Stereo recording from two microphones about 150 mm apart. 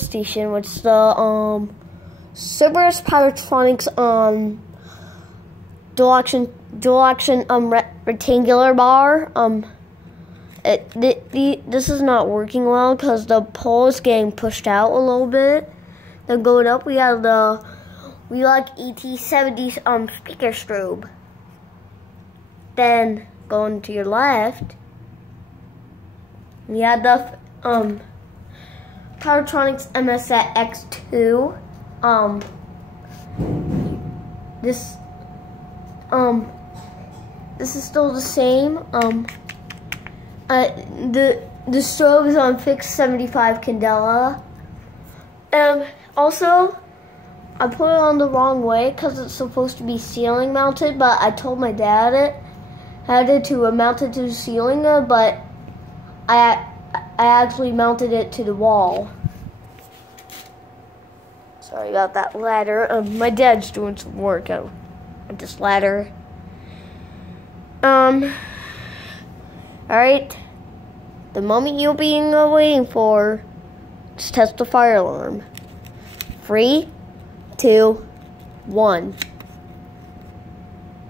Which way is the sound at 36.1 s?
25° left (ahead or behind).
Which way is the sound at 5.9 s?
15° right (ahead or behind).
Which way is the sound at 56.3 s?
25° left (ahead or behind).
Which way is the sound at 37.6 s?
30° left (ahead or behind).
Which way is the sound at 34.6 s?
25° left (ahead or behind).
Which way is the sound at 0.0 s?
10° right (ahead or behind).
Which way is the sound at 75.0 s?
20° right (ahead or behind).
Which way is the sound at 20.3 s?
15° left (ahead or behind).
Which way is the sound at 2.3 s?
25° right (ahead or behind).